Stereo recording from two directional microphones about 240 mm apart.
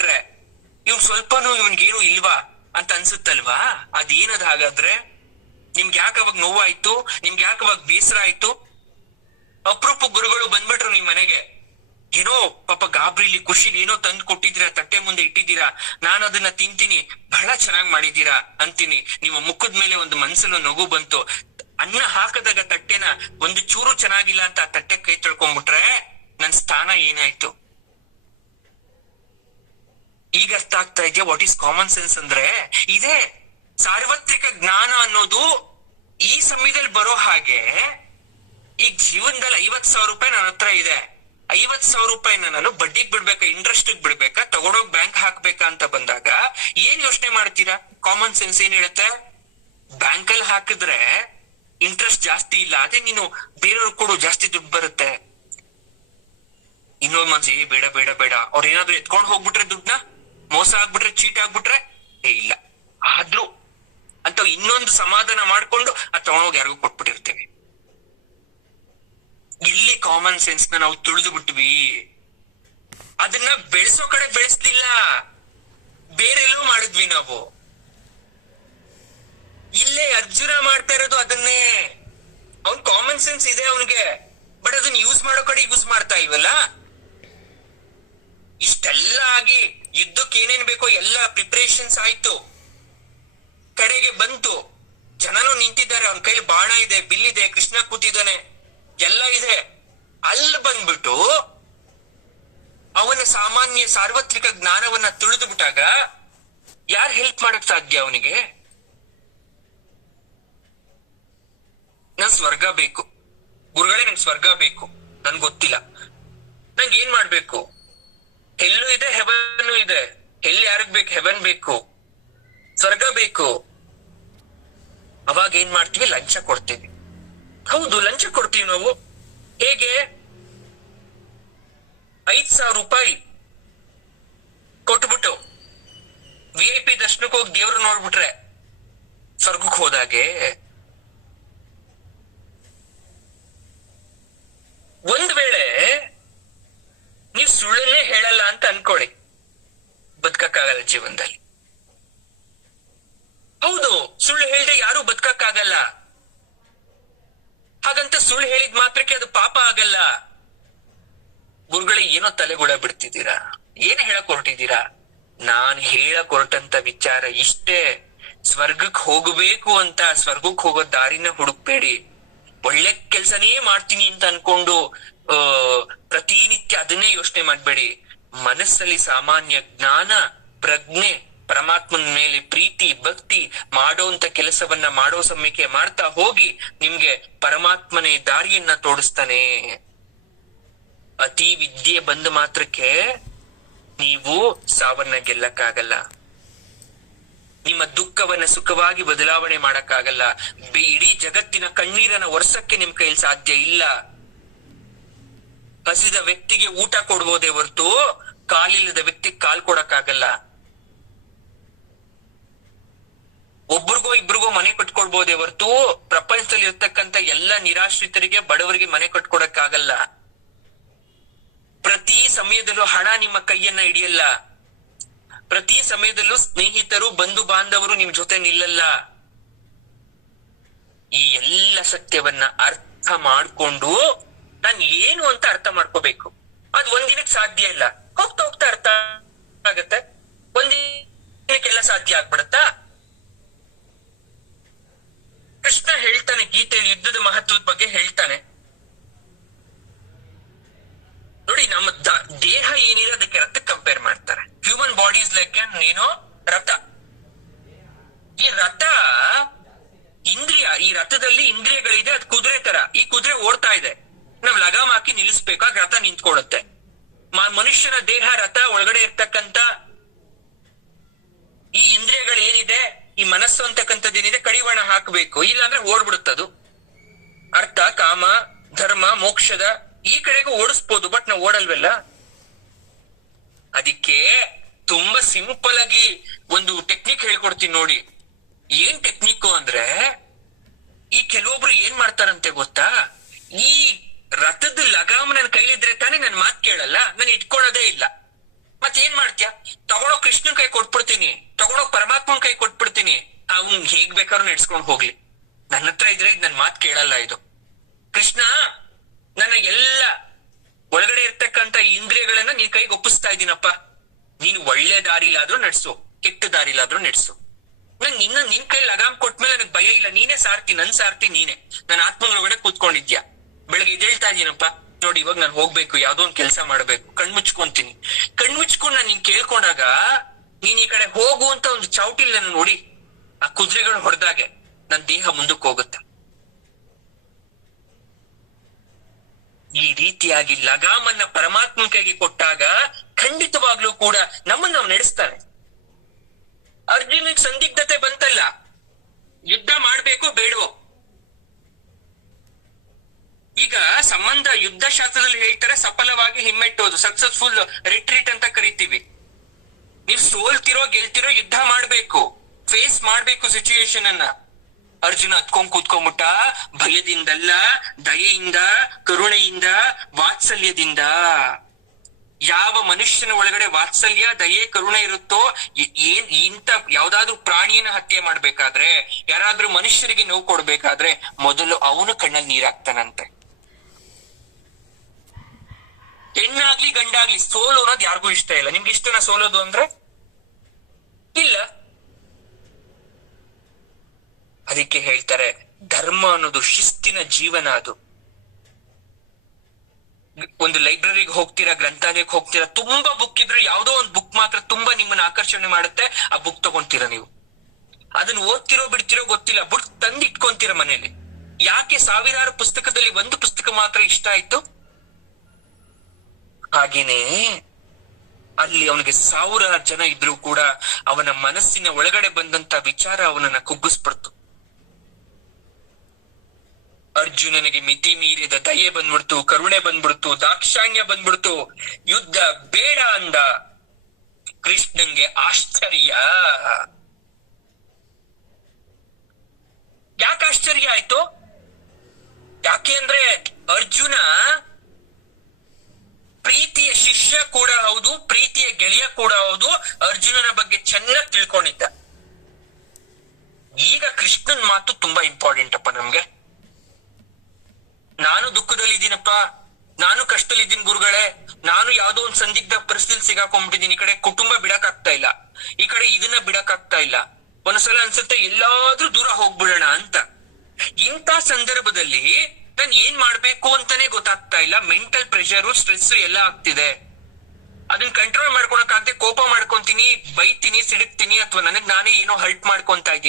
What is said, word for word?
ಇವ್ ಸ್ವಲ್ಪನೂ ಇವನ್ಗೇನು ಇಲ್ವಾ ಅಂತ ಅನ್ಸುತ್ತಲ್ವಾ? ಅದೇನದ್ ಹಾಗಾದ್ರೆ? ನಿಮ್ಗೆ ಯಾಕೆ ಅವಾಗ ನೋವಾಯ್ತು? ನಿಮ್ಗೆ ಯಾಕೆ ಅವಾಗ ಬೇಸರ ಆಯ್ತು? ಅಪರೂಪ ಗುರುಗಳು ಬಂದ್ಬಿಟ್ರು ನಿಮ್ ಮನೆಗೆ, ಏನೋ ಪಾಪ ಗಾಬ್ರಿಲಿ ಖುಷಿಲಿ ಏನೋ ತಂದು ಕೊಟ್ಟಿದ್ದೀರಾ, ತಟ್ಟೆ ಮುಂದೆ ಇಟ್ಟಿದ್ದೀರಾ, ನಾನು ಅದನ್ನ ತಿಂತೀನಿ, ಬಹಳ ಚೆನ್ನಾಗ್ ಮಾಡಿದ್ದೀರಾ ಅಂತೀನಿ. ನಿಮ್ಮ ಮುಖದ ಮೇಲೆ ಒಂದು ಮನ್ಸಲ್ಲಿ ನಗು ಬಂತು. ಅನ್ನ ಹಾಕದಾಗ ತಟ್ಟೆನ ಒಂದು ಚೂರು ಚೆನ್ನಾಗಿಲ್ಲ ಅಂತ ಆ ತಟ್ಟೆ ಕೈ ತೊಳ್ಕೊಂಡ್ಬಿಟ್ರೆ ನನ್ ಸ್ಥಾನ ಏನಾಯ್ತು? ಈಗ ಅರ್ಥ ಆಗ್ತಾ ಇದೆಯಾ ವಾಟ್ ಈಸ್ ಕಾಮನ್ ಸೆನ್ಸ್ ಅಂದ್ರೆ? ಇದೇ ಸಾರ್ವತ್ರಿಕ ಜ್ಞಾನ ಅನ್ನೋದು ಈ ಸಮಯದಲ್ಲಿ ಬರೋ ಹಾಗೆ. ಈಗ ಜೀವನದಲ್ಲಿ ಐವತ್ ಸಾವಿರ ರೂಪಾಯಿ ನನ್ನ ಹತ್ರ ಇದೆ, ಐವತ್ ಸಾವಿರ ರೂಪಾಯಿನ ನಾನು ಬಡ್ಡಿಗೆ ಬಿಡ್ಬೇಕಾ, ಇಂಟ್ರೆಸ್ಟ್ ಬಿಡ್ಬೇಕಾ, ತಗೊಂಡೋಗ್ ಬ್ಯಾಂಕ್ ಹಾಕ್ಬೇಕಾ ಅಂತ ಬಂದಾಗ ಏನ್ ಯೋಚನೆ ಮಾಡ್ತೀರಾ? ಕಾಮನ್ ಸೆನ್ಸ್ ಏನ್ ಹೇಳುತ್ತೆ? ಬ್ಯಾಂಕ್ ಅಲ್ಲಿ ಹಾಕಿದ್ರೆ ಇಂಟ್ರೆಸ್ಟ್ ಜಾಸ್ತಿ ಇಲ್ಲ, ಅದೇ ನೀನು ಬೇರೆಯವ್ರಿಗೆ ಕೊಡು, ಜಾಸ್ತಿ ದುಡ್ಡು ಬರುತ್ತೆ. ಇನ್ನೊಂದ್ ಮನ್ಸಿ ಬೇಡ ಬೇಡ ಬೇಡ, ಅವ್ರ ಏನಾದ್ರು ಎತ್ಕೊಂಡ್ ಹೋಗ್ಬಿಟ್ರೆ ದುಡ್ಡನ್ನ, ಮೋಸ ಆಗ್ಬಿಟ್ರೆ, ಚೀಟ್ ಆಗ್ಬಿಟ್ರೆ, ಏ ಇಲ್ಲ ಆದ್ರೂ ಅಂತ ಇನ್ನೊಂದು ಸಮಾಧಾನ ಮಾಡ್ಕೊಂಡು ಅದ್ ತಗೊಂಡೋಗಿ ಯಾರಿಗೂ ಕೊಟ್ಬಿಟ್ಟಿರ್ತೀವಿ. ಇಲ್ಲಿ ಕಾಮನ್ ಸೆನ್ಸ್ ನ ನಾವು ತುಳಿದು ಬಿಟ್ವಿ. ಅದನ್ನ ಬೆಳೆಸೋ ಕಡೆ ಬೆಳೆಸ್ಲಿಲ್ಲ, ಬೇರೆಲ್ಲೂ ಮಾಡಿದ್ವಿ ನಾವು. ಇಲ್ಲೇ ಅರ್ಜುನ ಮಾಡ್ತಾ ಇರೋದು ಅದನ್ನೇ. ಅವ್ನ್ ಕಾಮನ್ ಸೆನ್ಸ್ ಇದೆ ಅವನ್ಗೆ, ಬಟ್ ಅದನ್ನ ಯೂಸ್ ಮಾಡೋ ಕಡೆ ಯೂಸ್ ಮಾಡ್ತಾ ಇವಲ್ಲ. ಇಷ್ಟೆಲ್ಲ ಆಗಿ ಯುದ್ಧಕ್ಕೆ ಏನೇನ್ ಬೇಕೋ ಎಲ್ಲ ಪ್ರಿಪರೇಷನ್ಸ್ ಆಯ್ತು, ಕಡೆಗೆ ಬಂತು, ಜನನು ನಿಂತಿದ್ದಾರೆ, ಅವನ ಕೈಲಿ ಬಾಣ ಇದೆ, ಬಿಲ್ಲಿದೆ, ಕೃಷ್ಣ ಕೂತಿದ್ದಾನೆ, ಎಲ್ಲ ಇದೆ. ಅಲ್ಲಿ ಬಂದ್ಬಿಟ್ಟು ಅವನ ಸಾಮಾನ್ಯ ಸಾರ್ವತ್ರಿಕ ಜ್ಞಾನವನ್ನ ತಿಳಿದು ಬಿಟ್ಟಾಗ ಯಾರು ಹೆಲ್ಪ್ ಮಾಡಕ್ ಸಾಧ್ಯ ಅವನಿಗೆ? ನನ್ ಸ್ವರ್ಗ ಬೇಕು ಗುರುಗಳೇ, ನನ್ ಸ್ವರ್ಗ ಬೇಕು, ನನ್ ಗೊತ್ತಿಲ್ಲ, ನಂಗೆ ಏನ್ ಮಾಡ್ಬೇಕು? ಹೆಲ್ಲು ಇದೆ, ಹೆವನ್ ಇದೆ. ಹೆಲ್ ಯಾರಿಗ್ ಬೇಕು? ಹೆವನ್ ಬೇಕು, ಸ್ವರ್ಗ ಬೇಕು. ಅವಾಗ ಏನ್ ಮಾಡ್ತೀವಿ? ಲಂಚ ಕೊಡ್ತೀವಿ. ಹೌದು, ಲಂಚ ಕೊಡ್ತೀವಿ ನಾವು. ಹೇಗೆ? ಐದ್ ಸಾವಿರ ರೂಪಾಯಿ ಕೊಟ್ಬಿಟ್ಟು ವಿ ಐ ಪಿ ದರ್ಶನಕ್ಕೆ ಹೋಗಿ ದೇವ್ರು ನೋಡ್ಬಿಟ್ರೆ ಸ್ವರ್ಗಕ್ಕೆ ಹೋದಾಗೆ. ಒಂದ್ ವೇಳೆ ನೀವ್ ಸುಳ್ಳನ್ನೇ ಹೇಳಲ್ಲ ಅಂತ ಅನ್ಕೊಳ್ಳಿ, ಬದುಕಕ್ಕಾಗಲ್ಲ ಜೀವನದಲ್ಲಿ. ಹೌದು, ಸುಳ್ಳು ಹೇಳ್ದೆ ಯಾರು ಬದುಕಕ್ಕಾಗಲ್ಲ. ಹಾಗಂತ ಸುಳ್ಳು ಹೇಳಿದ ಮಾತ್ರಕ್ಕೆ ಅದು ಪಾಪ ಆಗಲ್ಲ. ಗುರುಗಳೇ ಏನೋ ತಲೆಗುಳ ಬಿಡ್ತಿದ್ದೀರಾ, ಏನ್ ಹೇಳಕ್ ಹೊರಟಿದ್ದೀರಾ? ನಾನ್ ಹೇಳಕ್ ಹೊರಟಂತ ವಿಚಾರ ಇಷ್ಟೇ. ಸ್ವರ್ಗಕ್ ಹೋಗಬೇಕು ಅಂತ ಸ್ವರ್ಗಕ್ ಹೋಗೋ ದಾರಿನ ಹುಡುಕ್ಬೇಡಿ. ಒಳ್ಳೆ ಕೆಲ್ಸನೇ ಮಾಡ್ತೀನಿ ಅಂತ ಅನ್ಕೊಂಡು ಅಹ್ ಪ್ರತಿನಿತ್ಯ ಅದನ್ನೇ ಯೋಚನೆ ಮಾಡ್ಬೇಡಿ. ಮನಸ್ಸಲ್ಲಿ ಸಾಮಾನ್ಯ ಜ್ಞಾನ, ಪ್ರಜ್ಞೆ, ಪರಮಾತ್ಮನ ಮೇಲೆ ಪ್ರೀತಿ, ಭಕ್ತಿ ಮಾಡೋಂತ ಕೆಲಸವನ್ನ ಮಾಡೋ ಸಮಯಕ್ಕೆ ಮಾಡ್ತಾ ಹೋಗಿ ನಿಮ್ಗೆ ಪರಮಾತ್ಮನೇ ದಾರಿಯನ್ನ ತೋರಿಸ್ತಾನೆ. ಅತಿ ವಿದ್ಯೆ ಬಂದ ಮಾತ್ರಕ್ಕೆ ನೀವು ಸಾವನ್ನ ಗೆಲ್ಲಕ್ಕಾಗಲ್ಲ. ನಿಮ್ಮ ದುಃಖವನ್ನ ಸುಖವಾಗಿ ಬದಲಾವಣೆ ಮಾಡಕ್ಕಾಗಲ್ಲ. ಇಡೀ ಜಗತ್ತಿನ ಕಣ್ಣೀರನ್ನ ಒರ್ಸಕ್ಕೆ ನಿಮ್ ಕೈಯಲ್ಲಿ ಸಾಧ್ಯ ಇಲ್ಲ. ಹಸಿದ ವ್ಯಕ್ತಿಗೆ ಊಟ ಕೊಡ್ಬೋದೇ ಹೊರತು ಕಾಲಿಲ್ಲದ ವ್ಯಕ್ತಿಗೆ ಕಾಲ್ ಕೊಡಕ್ಕಾಗಲ್ಲ. ಒಬ್ರಿಗೋ ಇಬ್ರಿಗೋ ಮನೆ ಕಟ್ಕೊಡ್ಬೋದೇ ಹೊರತು ಪ್ರಪಂಚದಲ್ಲಿ ಇರ್ತಕ್ಕಂಥ ಎಲ್ಲ ನಿರಾಶ್ರಿತರಿಗೆ, ಬಡವರಿಗೆ ಮನೆ ಕಟ್ಕೊಡಕ್ಕಾಗಲ್ಲ. ಪ್ರತಿ ಸಮಯದಲ್ಲೂ ಹಣ ನಿಮ್ಮ ಕೈಯನ್ನ ಹಿಡಿಯಲ್ಲ. ಪ್ರತಿ ಸಮಯದಲ್ಲೂ ಸ್ನೇಹಿತರು, ಬಂಧು ಬಾಂಧವರು ನಿಮ್ ಜೊತೆ ನಿಲ್ಲಲ್ಲ. ಈ ಎಲ್ಲ ಸತ್ಯವನ್ನ ಅರ್ಥ ಮಾಡ್ಕೊಂಡು ನಾನ್ ಏನು ಅಂತ ಅರ್ಥ ಮಾಡ್ಕೋಬೇಕು. ಅದ್ ಒಂದಿನಕ್ಕೆ ಸಾಧ್ಯ ಇಲ್ಲ, ಹೋಗ್ತಾ ಹೋಗ್ತಾ ಅರ್ಥ ಆಗತ್ತೆ. ಒಂದಿನಕ್ಕೆಲ್ಲ ಸಾಧ್ಯ ಆಗ್ಬಿಡತ್ತಾ? ಕೃಷ್ಣ ಹೇಳ್ತಾನೆ ಗೀತೆಯಲ್ಲಿ ಯುದ್ಧದ ಮಹತ್ವದ ಬಗ್ಗೆ ಹೇಳ್ತಾನೆ. ನೋಡಿ, ನಮ್ಮ ದೇಹ ಏನಿದೆ ಅದಕ್ಕೆ ರಥ ಕಂಪೇರ್ ಮಾಡ್ತಾರೆ. ಹ್ಯೂಮನ್ ಬಾಡಿ ಇಸ್ ಲೈಕ್ ಅನ್ ಏನೋ ರಥ. ಈ ರಥ ಇಂದ್ರಿಯ, ಈ ರಥದಲ್ಲಿ ಇಂದ್ರಿಯಗಳಿದೆ. ಅದು ಕುದುರೆ ತರ. ಈ ಕುದುರೆ ಓಡ್ತಾ ಇದೆ, ನಾವ್ ಲಗಾಮ್ ಹಾಕಿ ನಿಲ್ಲಿಸ್ಬೇಕು, ಆಗ ರಥ ನಿಂತ್ಕೊಡುತ್ತೆ. ಮನುಷ್ಯನ ದೇಹ ರಥ. ಒಳಗಡೆ ಇರ್ತಕ್ಕಂತ ಈ ಇಂದ್ರಿಯಗಳು ಏನಿದೆ, ಈ ಮನಸ್ಸು ಅಂತಕ್ಕಂಥದ್ದು ಏನಿದೆ, ಕಡಿವಾಣ ಹಾಕಬೇಕು, ಇಲ್ಲಾಂದ್ರೆ ಓಡ್ಬಿಡುತ್ತದು. ಅರ್ಥ, ಕಾಮ, ಧರ್ಮ, ಮೋಕ್ಷದ ಈ ಕಡೆಗೂ ಓಡಿಸ್ಬೋದು, ಬಟ್ ನಾವು ಓಡಲ್ವಲ್ಲ. ಅದಕ್ಕೆ ತುಂಬಾ ಸಿಂಪಲ್ ಆಗಿ ಒಂದು ಟೆಕ್ನಿಕ್ ಹೇಳ್ಕೊಡ್ತೀನಿ ನೋಡಿ. ಏನ್ ಟೆಕ್ನಿಕ್ ಅಂದ್ರೆ, ಈ ಕೆಲವೊಬ್ರು ಏನ್ ಮಾಡ್ತಾರಂತೆ ಗೊತ್ತಾ, ಈ ರಥದ ಲಗಾಮ್ ನನ್ ಕೈಲಿದ್ರೆ ತಾನೇ ನನ್ ಮಾತ್ ಕೇಳಲ್ಲ, ನಾನು ಇಟ್ಕೊಳ್ಳೋದೇ ಇಲ್ಲ. ಮತ್ ಏನ್ ಮಾಡ್ತೀಯ, ತಗೊಳೋ ಕೃಷ್ಣನ್ ಕೈ ಕೊಟ್ಬಿಡ್ತೀನಿ, ತಗೊಳೋ ಪರಮಾತ್ಮನ್ ಕೈ ಕೊಟ್ಬಿಡ್ತೀನಿ, ಅವ್ನ್ ಹೇಗ್ ಬೇಕಾದ್ರೂ ನಡ್ಸ್ಕೊಂಡ್ ಹೋಗ್ಲಿ, ನನ್ನ ಹತ್ರ ಇದ್ರೆ ಇದು ನನ್ ಮಾತ್ ಕೇಳಲ್ಲ. ಇದು ಕೃಷ್ಣ, ನನ್ನ ಎಲ್ಲ ಒಳಗಡೆ ಇರ್ತಕ್ಕಂತ ಇಂದ್ರಿಯಗಳನ್ನ ನೀನ್ ಕೈಗೆ ಒಪ್ಪಿಸ್ತಾ ಇದ್ದೀನಪ್ಪ, ನೀನು ಒಳ್ಳೆ ದಾರಿಲಾದ್ರೂ ನಡ್ಸು, ಕೆಟ್ಟ ದಾರಿಲಾದ್ರೂ ನಡ್ಸು. ನಂಗೆ ನಿನ್ನ ನಿನ್ ಕೈ ಲಗಾಮ್ ಕೊಟ್ಮೇಲೆ ನನಗ್ ಭಯ ಇಲ್ಲ, ನೀನೇ ಸಾರ್ತಿ, ನನ್ ಸಾರ್ತಿ ನೀನೆ. ನನ್ನ ಆತ್ಮನೊಳಗಡೆ ಕೂತ್ಕೊಂಡಿದ್ಯಾ. ಬೆಳಗ್ಗೆ ಎದ್ದೇಳ್ತಾ ಇದೀನಪ್ಪ, ನೋಡಿ ಇವಾಗ ನಾನು ಹೋಗ್ಬೇಕು, ಯಾವ್ದೋ ಒಂದ್ ಕೆಲಸ ಮಾಡ್ಬೇಕು, ಕಣ್ಮುಚ್ಕೊಂತೀನಿ. ಕಣ್ಮುಚ್ಕೊಂಡ್ ನಾನು ನಿನ್ ಕೇಳ್ಕೊಂಡಾಗ ನೀನ್ ಈ ಕಡೆ ಹೋಗು ಅಂತ ಒಂದು ಚೌಟಿಲ್ ನನ್ನ ನೋಡಿ ಆ ಕುದುರೆಗಳು ಹೊಡೆದಾಗೆ ನನ್ ದೇಹ ಮುಂದಕ್ಕೆ ಹೋಗುತ್ತೆ. ಈ ರೀತಿಯಾಗಿ ಲಗಾಮನ್ನ ಪರಮಾತ್ಮ ಕೈಗೆ ಕೊಟ್ಟಾಗ ಖಂಡಿತವಾಗ್ಲೂ ಕೂಡ ನಮ್ಮನ್ನ ನಾವು ನಡೆಸ್ತಾರೆ. ಅರ್ಜುನಿಗೆ ಸಂದಿಗ್ಧತೆ ಬಂತಲ್ಲ, ಯುದ್ಧ ಮಾಡ್ಬೇಕು ಬೇಡವೋ. ಈಗ ಸಂಬಂಧ ಯುದ್ಧ ಶಾಸ್ತ್ರದಲ್ಲಿ ಹೇಳ್ತಾರೆ ಸಫಲವಾಗಿ ಹಿಮ್ಮೆಟ್ಟೋದು, ಸಕ್ಸಸ್ಫುಲ್ ರಿಟ್ರೀಟ್ ಅಂತ ಕರಿತೀವಿ. ನೀವು ಸೋಲ್ತಿರೋ ಗೆಲ್ತಿರೋ ಯುದ್ಧ ಮಾಡ್ಬೇಕು, ಫೇಸ್ ಮಾಡ್ಬೇಕು ಸಿಚುಯೇಷನ್ ಅನ್ನ. ಅರ್ಜುನ ಹತ್ಕೊಂಡ್ ಕೂತ್ಕೊಂಡ್ಬಿಟ್ಟ, ಭಯದಿಂದಲ್ಲ, ದಯೆಯಿಂದ, ಕರುಣೆಯಿಂದ, ವಾತ್ಸಲ್ಯದಿಂದ. ಯಾವ ಮನುಷ್ಯನ ಒಳಗಡೆ ವಾತ್ಸಲ್ಯ, ದಯೆ, ಕರುಣೆ ಇರುತ್ತೋ, ಏನ್ ಇಂತ ಯಾವ್ದಾದ್ರು ಪ್ರಾಣಿಯನ್ನ ಹತ್ಯೆ ಮಾಡ್ಬೇಕಾದ್ರೆ, ಯಾರಾದ್ರೂ ಮನುಷ್ಯರಿಗೆ ನೋವು ಕೊಡ್ಬೇಕಾದ್ರೆ ಮೊದಲು ಅವನು ಕಣ್ಣಲ್ಲಿ ನೀರಾಗ್ತಾನಂತೆ. ಹೆಣ್ಣಾಗ್ಲಿ ಗಂಡಾಗ್ಲಿ ಸೋಲು ಅನ್ನೋದು ಯಾರಿಗೂ ಇಷ್ಟ ಇಲ್ಲ. ನಿಮ್ಗೆ ಇಷ್ಟನ ಸೋಲೋದು ಅಂದ್ರೆ? ಇಲ್ಲ. ಅದಕ್ಕೆ ಹೇಳ್ತಾರೆ ಧರ್ಮ ಅನ್ನೋದು ಶಿಸ್ತಿನ ಜೀವನ. ಅದು ಒಂದು ಲೈಬ್ರರಿಗೆ ಹೋಗ್ತೀರಾ, ಗ್ರಂಥಾಲಯಕ್ಕೆ ಹೋಗ್ತೀರಾ, ತುಂಬಾ ಬುಕ್ ಇದ್ರೆ ಯಾವ್ದೋ ಒಂದು ಬುಕ್ ಮಾತ್ರ ತುಂಬಾ ನಿಮ್ಮನ್ನ ಆಕರ್ಷಣೆ ಮಾಡುತ್ತೆ, ಆ ಬುಕ್ ತಗೊಂತೀರಾ. ನೀವು ಅದನ್ನ ಓದ್ತಿರೋ ಬಿಡ್ತಿರೋ ಗೊತ್ತಿಲ್ಲ, ಬುಕ್ ತಂದು ಇಟ್ಕೊಂತೀರ ಮನೇಲಿ. ಯಾಕೆ ಸಾವಿರಾರು ಪುಸ್ತಕದಲ್ಲಿ ಒಂದು ಪುಸ್ತಕ ಮಾತ್ರ ಇಷ್ಟ ಆಯ್ತು? ಹಾಗೇನೆ ಅಲ್ಲಿ ಅವನಿಗೆ ಸಾವಿರಾರು ಜನ ಇದ್ರು ಕೂಡ ಅವನ ಮನಸ್ಸಿನ ಒಳಗಡೆ ಬಂದಂತ ವಿಚಾರ ಅವನನ್ನ ಕುಗ್ಗಿಸ್ಬಿಡ್ತು. ಅರ್ಜುನನಿಗೆ ಮಿತಿ ಮೀರಿದ ದಯೆ ಬಂದ್ಬಿಡ್ತು, ಕರುಣೆ ಬಂದ್ಬಿಡ್ತು, ದಾಕ್ಷಾಣ್ಯ ಬಂದ್ಬಿಡ್ತು. ಯುದ್ಧ ಬೇಡ ಅಂದ. ಕೃಷ್ಣನ್ಗೆ ಆಶ್ಚರ್ಯ. ಯಾಕೆ ಆಶ್ಚರ್ಯ ಆಯ್ತು? ಯಾಕೆ ಅಂದ್ರೆ ಅರ್ಜುನ ಪ್ರೀತಿಯ ಶಿಷ್ಯ ಕೂಡ ಹೌದು, ಪ್ರೀತಿಯ ಗೆಳೆಯ ಕೂಡ ಹೌದು. ಅರ್ಜುನನ ಬಗ್ಗೆ ಚೆನ್ನಾಗಿ ತಿಳ್ಕೊಂಡಿದ್ದ. ಈಗ ಕೃಷ್ಣನ್ ಮಾತು ತುಂಬಾ ಇಂಪಾರ್ಟೆಂಟ್ ಅಪ್ಪ ನಮ್ಗೆ. ನಾನು ದುಃಖದಲ್ಲಿ ಇದ್ದೀನಪ್ಪ, ನಾನು ಕಷ್ಟದಲ್ಲಿದ್ದೀನಿ ಗುರುಗಳೇ, ನಾನು ಯಾವ್ದೋ ಒಂದ್ ಸಂದಿಗ್ಧ ಪರಿಸ್ಥಿತಿ ಸಿಗಾಕೊಂಡ್ಬಿಟ್ಟಿದ್ದೀನಿ. ಈ ಕಡೆ ಕುಟುಂಬ ಬಿಡಕ್ ಆಗ್ತಾ ಇಲ್ಲ, ಈ ಕಡೆ ಇದನ್ನ ಬಿಡಕ್ ಆಗ್ತಾ ಇಲ್ಲ. ಒಂದ್ಸಲ ಅನ್ಸುತ್ತೆ ಎಲ್ಲಾದ್ರೂ ದೂರ ಹೋಗ್ಬಿಡೋಣ ಅಂತ. ಇಂಥ ಸಂದರ್ಭದಲ್ಲಿ ನಾನು ಏನ್ ಮಾಡ್ಬೇಕು ಅಂತಾನೆ ಗೊತ್ತಾಗ್ತಾ ಇಲ್ಲ. ಮೆಂಟಲ್ ಪ್ರೆಷರು, ಸ್ಟ್ರೆಸ್ ಎಲ್ಲ ಆಗ್ತಿದೆ. ಅದನ್ನ ಕಂಟ್ರೋಲ್ ಮಾಡ್ಕೊಳಕ್ ಆಗದೆ ಕೋಪ ಮಾಡ್ಕೊಂತೀನಿ, ಬೈತೀನಿ, ಸಿಡುಕ್ತೀನಿ, ಅಥವಾ ನನಗ್ ನಾನೇ ಏನೋ ಹರ್ಟ್ ಮಾಡ್ಕೊಂತ ಇದ್ದೀನಿ.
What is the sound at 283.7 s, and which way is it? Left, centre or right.
A man's voice, right.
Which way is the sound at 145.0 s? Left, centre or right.
Right.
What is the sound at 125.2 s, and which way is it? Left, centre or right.
A man's voice, right.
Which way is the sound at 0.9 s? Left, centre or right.
Right.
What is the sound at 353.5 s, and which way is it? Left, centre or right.
A man's voice, right.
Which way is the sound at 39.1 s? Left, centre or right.
Right.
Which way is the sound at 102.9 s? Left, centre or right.
Right.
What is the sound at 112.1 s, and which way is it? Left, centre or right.
A man's voice, right.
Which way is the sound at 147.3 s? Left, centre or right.
Right.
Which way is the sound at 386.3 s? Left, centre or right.
Right.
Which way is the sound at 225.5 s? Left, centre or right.
Right.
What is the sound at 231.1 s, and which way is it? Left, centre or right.
A man's voice, right.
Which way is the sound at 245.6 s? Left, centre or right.
Right.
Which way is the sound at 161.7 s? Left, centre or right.
Right.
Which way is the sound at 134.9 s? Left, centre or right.
Right.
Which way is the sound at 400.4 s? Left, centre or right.
Right.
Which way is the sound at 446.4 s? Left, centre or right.
Right.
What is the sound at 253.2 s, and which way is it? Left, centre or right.
Telephone, right.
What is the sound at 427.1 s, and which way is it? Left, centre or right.
A man's voice, right.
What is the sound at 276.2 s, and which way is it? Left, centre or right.
A man's voice, right.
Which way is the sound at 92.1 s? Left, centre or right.
Right.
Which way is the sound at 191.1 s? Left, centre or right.
Right.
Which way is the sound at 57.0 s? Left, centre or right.
Right.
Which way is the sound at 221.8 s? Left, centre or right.
Right.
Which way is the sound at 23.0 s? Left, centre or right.
Right.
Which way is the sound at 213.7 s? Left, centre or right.
Right.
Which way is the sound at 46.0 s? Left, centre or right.
Right.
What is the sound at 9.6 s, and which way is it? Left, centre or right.
A man's voice, right.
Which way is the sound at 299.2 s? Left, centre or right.
Right.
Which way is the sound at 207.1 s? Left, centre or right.
Right.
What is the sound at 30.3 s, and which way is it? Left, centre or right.
Speech, right.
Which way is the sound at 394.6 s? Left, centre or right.
Right.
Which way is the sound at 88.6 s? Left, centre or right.
Right.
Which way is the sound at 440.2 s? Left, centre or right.
Right.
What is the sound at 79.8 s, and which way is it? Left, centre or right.
A man's voice, right.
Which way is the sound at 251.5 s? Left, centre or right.
Right.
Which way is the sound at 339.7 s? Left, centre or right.
Right.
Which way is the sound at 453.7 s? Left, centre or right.
Right.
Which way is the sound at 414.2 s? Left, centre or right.
Right.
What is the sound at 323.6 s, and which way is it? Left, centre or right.
A man's voice, right.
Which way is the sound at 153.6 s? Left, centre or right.
Right.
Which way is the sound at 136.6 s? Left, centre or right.
Right.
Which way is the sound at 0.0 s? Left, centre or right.
Right.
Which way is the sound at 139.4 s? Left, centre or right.
Right.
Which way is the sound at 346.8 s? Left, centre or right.
Right.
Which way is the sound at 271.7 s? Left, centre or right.
Right.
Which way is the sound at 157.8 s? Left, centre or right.
Right.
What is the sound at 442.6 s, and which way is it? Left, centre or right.
A man's voice, right.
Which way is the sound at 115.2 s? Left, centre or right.
Right.